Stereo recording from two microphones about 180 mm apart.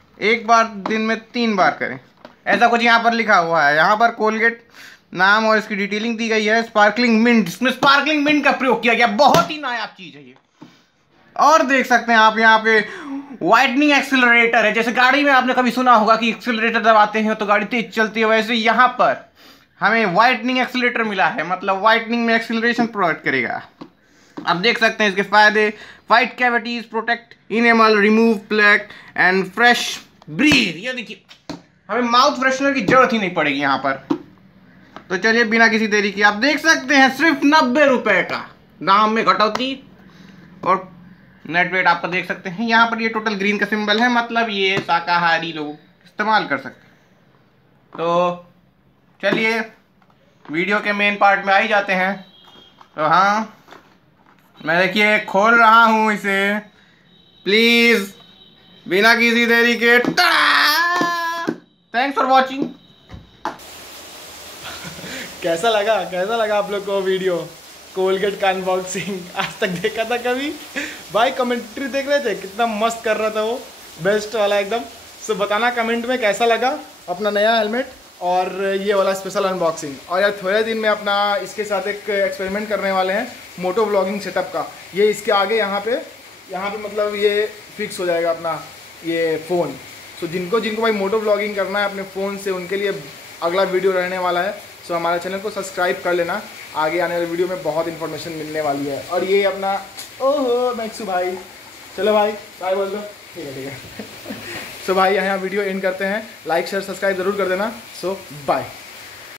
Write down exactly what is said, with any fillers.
एक बार दिन में तीन बार करें, ऐसा कुछ यहाँ पर लिखा हुआ है। यहाँ पर कोलगेट नाम और इसकी डिटेलिंग दी गई है। स्पार्कलिंग मिंट, इसमें स्पार्कलिंग मिंट का प्रयोग किया गया, बहुत ही नायाब चीज़ है ये। और देख सकते हैं आप यहाँ पे वाइडनिंग एक्सीलरेटर है। जैसे गाड़ी में आपने कभी सुना होगा कि एक्सीलरेटर दबाते हैं तो गाड़ी तेज चलती है, वैसे यहाँ पर हमें वाइडनिंग एक्सीलरेटर मिला है, मतलब वाइडनिंग में एक्सीलरेशन प्रोवाइड करेगा। आप देख सकते हैं इसके फायदे, fight cavities, protect enamel, remove plaque and fresh breathe. ये देखिए हमें माउथ फ्रेशनर की जरूरत ही नहीं पड़ेगी यहाँ पर। तो चलिए बिना किसी देरी की, आप देख सकते हैं सिर्फ नब्बे रुपए का दाम में कटौती। और नेट वेट आपका देख सकते हैं यहाँ पर, ये टोटल ग्रीन का सिंबल है, मतलब ये शाकाहारी लोग इस्तेमाल कर सकते हैं। तो चलिए वीडियो के मेन पार्ट में आ ही जाते हैं। तो हाँ, मैं देखिए खोल रहा हूँ इसे, प्लीज़ बिना किसी देरी के। Thanks for watching. कैसा लगा कैसा लगा आप लोग को वीडियो कोलगेट का अनबॉक्सिंग? आज तक देखा था कभी? भाई कमेंट्री देख रहे थे कितना मस्त कर रहा था वो, बेस्ट वाला एकदम। सो बताना कमेंट में कैसा लगा अपना नया हेलमेट और ये वाला स्पेशल अनबॉक्सिंग। और यार थोड़े दिन में अपना इसके साथ एक एक्सपेरिमेंट करने वाले हैं मोटो व्लॉगिंग सेटअप का। ये इसके आगे यहाँ पे यहाँ पे मतलब ये फिक्स हो जाएगा अपना ये फ़ोन। सो जिनको जिनको भाई मोटो व्लॉगिंग करना है अपने फ़ोन से, उनके लिए अगला वीडियो रहने वाला है। सो हमारे चैनल को सब्सक्राइब कर लेना, आगे आने वाले वीडियो में बहुत इन्फॉर्मेशन मिलने वाली है। और ये अपना ओहो मैक्सू भाई, चलो भाई बाय बोल दो। ठीक है ठीक है। सो भाई यहाँ वीडियो एंड करते हैं, लाइक शेयर सब्सक्राइब ज़रूर कर देना। सो बाय।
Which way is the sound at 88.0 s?
15° left (ahead or behind).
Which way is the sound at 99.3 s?
20° left (ahead or behind).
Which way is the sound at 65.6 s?
Centre (ahead or behind).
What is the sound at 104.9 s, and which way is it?
Speech, 10° left (ahead or behind).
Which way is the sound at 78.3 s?
5° right (ahead or behind).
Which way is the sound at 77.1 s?
25° left (ahead or behind).